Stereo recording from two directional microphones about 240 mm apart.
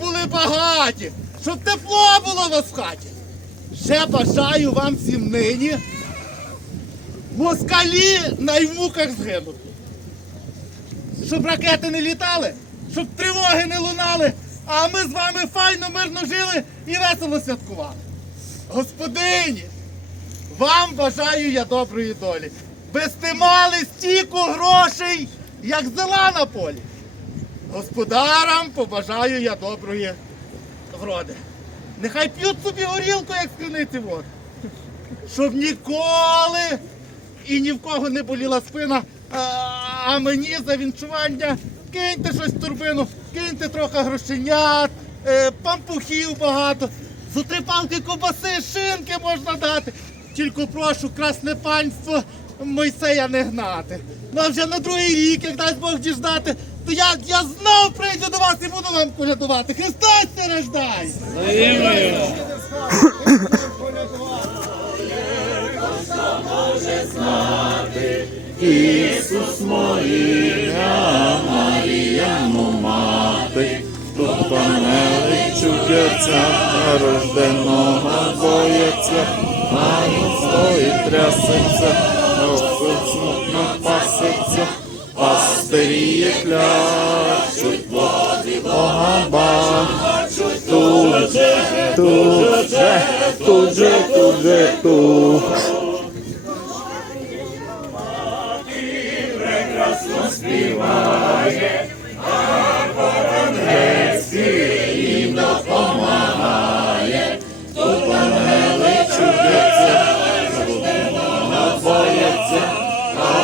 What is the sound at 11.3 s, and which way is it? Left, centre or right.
A man's voice, centre.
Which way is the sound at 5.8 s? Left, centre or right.
Left.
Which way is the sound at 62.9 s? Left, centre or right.
Centre.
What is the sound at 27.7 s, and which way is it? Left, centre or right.
Speech, centre.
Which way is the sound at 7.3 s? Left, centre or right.
Centre.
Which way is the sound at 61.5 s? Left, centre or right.
Right.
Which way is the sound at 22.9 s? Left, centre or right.
Centre.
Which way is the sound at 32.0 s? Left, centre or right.
Centre.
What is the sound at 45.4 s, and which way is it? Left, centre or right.
A man's voice, centre.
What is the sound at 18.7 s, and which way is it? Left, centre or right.
Speech, centre.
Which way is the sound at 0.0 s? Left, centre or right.
Centre.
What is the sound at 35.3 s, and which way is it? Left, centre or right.
Speech, centre.